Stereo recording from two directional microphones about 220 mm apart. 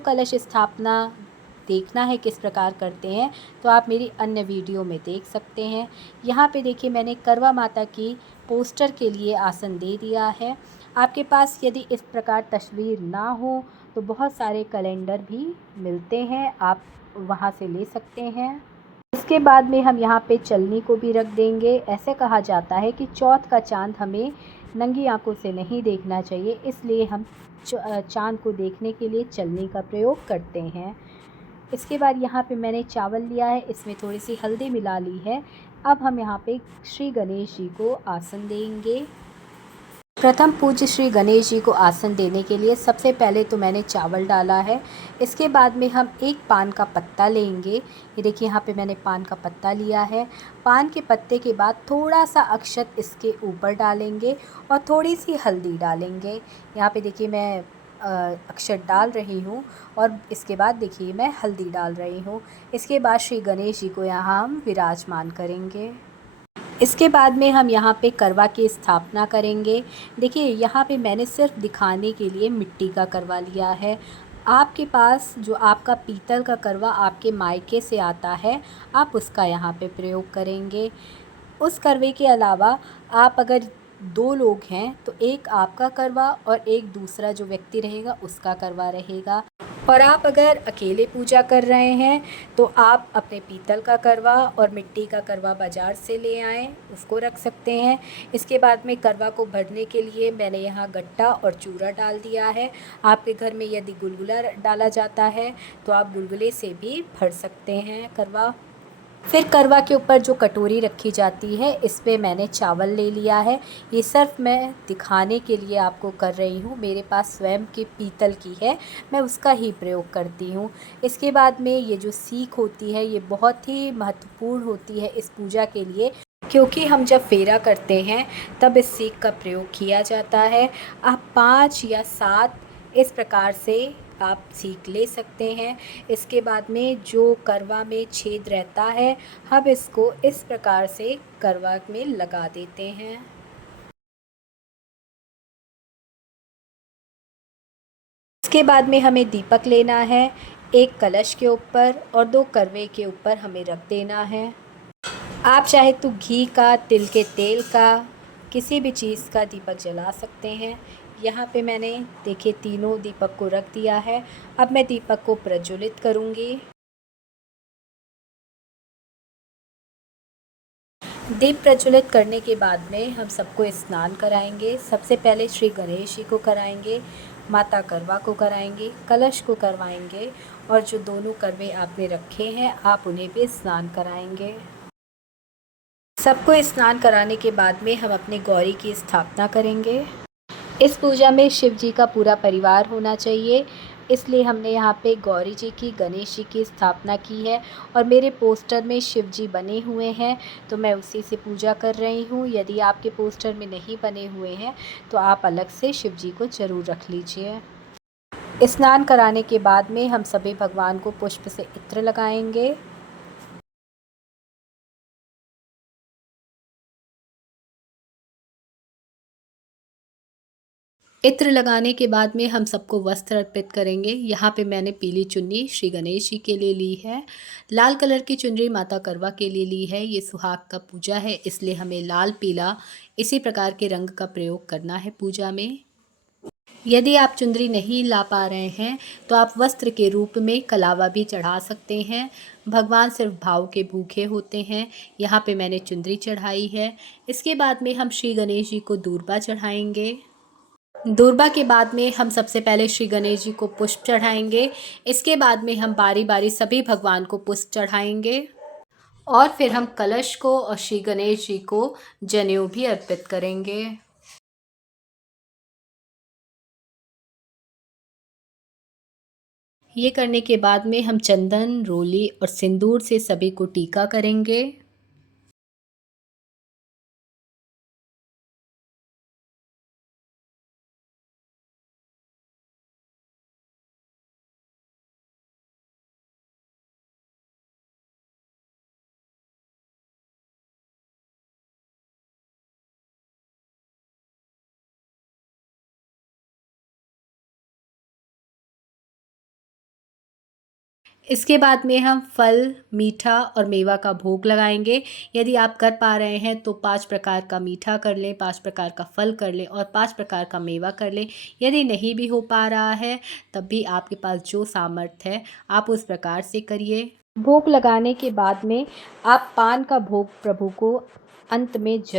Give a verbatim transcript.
कलश स्थापना देखना है किस प्रकार करते हैं तो आप मेरी अन्य वीडियो में देख सकते हैं। यहाँ पे देखिए मैंने करवा माता की पोस्टर के लिए आसन दे दिया है। आपके पास यदि इस प्रकार तस्वीर ना हो तो बहुत सारे कैलेंडर भी मिलते हैं, आप वहाँ से ले सकते हैं। इसके बाद में हम यहाँ पे चलनी को भी रख देंगे। ऐसे कहा जाता है कि चौथ का चाँद हमें नंगी आंखों से नहीं देखना चाहिए, इसलिए हम चाँद को देखने के लिए चलनी का प्रयोग करते हैं। इसके बाद यहाँ पे मैंने चावल लिया है, इसमें थोड़ी सी हल्दी मिला ली है। अब हम यहाँ पे श्री गणेश जी को आसन देंगे। प्रथम पूज्य श्री गणेश जी को आसन देने के लिए सबसे पहले तो मैंने चावल डाला है। इसके बाद में हम एक पान का पत्ता लेंगे। ये देखिए यहाँ पे मैंने पान का पत्ता लिया है। पान के पत्ते के बाद थोड़ा सा अक्षत इसके ऊपर डालेंगे और थोड़ी सी हल्दी डालेंगे। यहाँ पे देखिए मैं अक्षत डाल रही हूँ और इसके बाद देखिए मैं हल्दी डाल रही हूँ। इसके बाद श्री गणेश जी को यहाँ हम विराजमान करेंगे। इसके बाद में हम यहाँ पे करवा की स्थापना करेंगे। देखिए यहाँ पे मैंने सिर्फ दिखाने के लिए मिट्टी का करवा लिया है। आपके पास जो आपका पीतल का करवा आपके मायके से आता है, आप उसका यहाँ पे प्रयोग करेंगे। उस करवे के अलावा आप अगर दो लोग हैं तो एक आपका करवा और एक दूसरा जो व्यक्ति रहेगा उसका करवा रहेगा। और आप अगर अकेले पूजा कर रहे हैं तो आप अपने पीतल का करवा और मिट्टी का करवा बाज़ार से ले आएँ, उसको रख सकते हैं। इसके बाद में करवा को भरने के लिए मैंने यहाँ गट्टा और चूरा डाल दिया है। आपके घर में यदि गुलगुला डाला जाता है तो आप गुलगुले से भी भर सकते हैं करवा। फिर करवा के ऊपर जो कटोरी रखी जाती है इस पे मैंने चावल ले लिया है। ये सिर्फ मैं दिखाने के लिए आपको कर रही हूँ। मेरे पास स्वयं के पीतल की है, मैं उसका ही प्रयोग करती हूँ। इसके बाद में ये जो सीख होती है ये बहुत ही महत्वपूर्ण होती है इस पूजा के लिए, क्योंकि हम जब फेरा करते हैं तब इस सीख का प्रयोग किया जाता है। आप पाँच या सात इस प्रकार से आप सीख ले सकते हैं। इसके बाद में जो करवा में छेद रहता है हम इसको इस प्रकार से करवा में लगा देते हैं। इसके बाद में हमें दीपक लेना है, एक कलश के ऊपर और दो करवे के ऊपर हमें रख देना है। आप चाहे तो घी का, तिल के तेल का, किसी भी चीज़ का दीपक जला सकते हैं। यहाँ पे मैंने देखिए तीनों दीपक को रख दिया है। अब मैं दीपक को प्रज्वलित करूँगी। दीप प्रज्वलित करने के बाद में हम सबको स्नान कराएंगे। सबसे पहले श्री गणेश जी को कराएंगे, माता करवा को कराएंगे, कलश को करवाएंगे और जो दोनों करवे आपने रखे हैं आप उन्हें भी स्नान कराएंगे। सबको स्नान कराने के बाद में हम अपने गौरी की स्थापना करेंगे। इस पूजा में शिव जी का पूरा परिवार होना चाहिए, इसलिए हमने यहाँ पे गौरी जी की, गणेश जी की स्थापना की है और मेरे पोस्टर में शिव जी बने हुए हैं तो मैं उसी से पूजा कर रही हूँ। यदि आपके पोस्टर में नहीं बने हुए हैं तो आप अलग से शिव जी को ज़रूर रख लीजिए। स्नान कराने के बाद में हम सभी भगवान को पुष्प से इत्र लगाएंगे। इत्र लगाने के बाद में हम सबको वस्त्र अर्पित करेंगे। यहाँ पे मैंने पीली चुन्नी श्री गणेश जी के लिए ली है, लाल कलर की चुनरी माता करवा के लिए ली है। ये सुहाग का पूजा है इसलिए हमें लाल पीला इसी प्रकार के रंग का प्रयोग करना है पूजा में। यदि आप चुनरी नहीं ला पा रहे हैं तो आप वस्त्र के रूप में कलावा भी चढ़ा सकते हैं। भगवान सिर्फ भाव के भूखे होते हैं। यहाँ पे मैंने चुनरी चढ़ाई है। इसके बाद में हम श्री गणेश जी को दूर्बा चढ़ाएंगे। दूर्बा के बाद में हम सबसे पहले श्री गणेश जी को पुष्प चढ़ाएंगे। इसके बाद में हम बारी बारी सभी भगवान को पुष्प चढ़ाएंगे और फिर हम कलश को और श्री गणेश जी को जनेऊ भी अर्पित करेंगे। ये करने के बाद में हम चंदन, रोली और सिंदूर से सभी को टीका करेंगे। इसके बाद में हम फल, मीठा और मेवा का भोग लगाएंगे। यदि आप कर पा रहे हैं तो पांच प्रकार का मीठा कर लें, पांच प्रकार का फल कर लें और पांच प्रकार का मेवा कर लें। यदि नहीं भी हो पा रहा है तब भी आपके पास जो सामर्थ्य है आप उस प्रकार से करिए। भोग लगाने के बाद में आप पान का भोग प्रभु को अंत में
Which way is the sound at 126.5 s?
45° right (ahead or behind).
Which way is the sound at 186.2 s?
35° right (ahead or behind).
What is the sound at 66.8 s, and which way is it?
A woman's voice, 30° right (ahead or behind).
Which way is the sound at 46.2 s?
20° right (ahead or behind).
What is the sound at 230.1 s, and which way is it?
A woman's voice, 35° right (ahead or behind).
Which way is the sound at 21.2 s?
Centre (ahead or behind).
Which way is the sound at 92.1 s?
50° right (ahead or behind).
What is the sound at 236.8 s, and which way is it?
A woman's voice, 35° right (ahead or behind).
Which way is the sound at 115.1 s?
20° right (ahead or behind).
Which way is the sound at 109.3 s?
25° right (ahead or behind).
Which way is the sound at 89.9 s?
50° right (ahead or behind).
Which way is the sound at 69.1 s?
25° right (ahead or behind).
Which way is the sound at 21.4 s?
10° right (ahead or behind).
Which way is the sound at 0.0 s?
20° right (ahead or behind).